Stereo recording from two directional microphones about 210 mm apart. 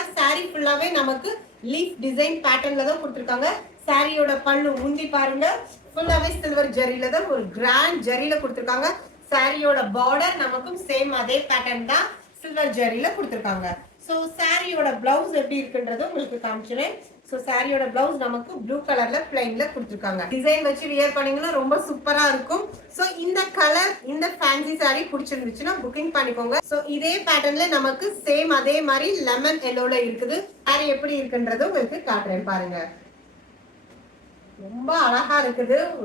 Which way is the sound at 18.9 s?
20° left (ahead or behind).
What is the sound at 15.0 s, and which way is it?
A woman's voice, 30° left (ahead or behind).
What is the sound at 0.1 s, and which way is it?
A woman's voice, 30° left (ahead or behind).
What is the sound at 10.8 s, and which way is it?
A woman's voice, 30° left (ahead or behind).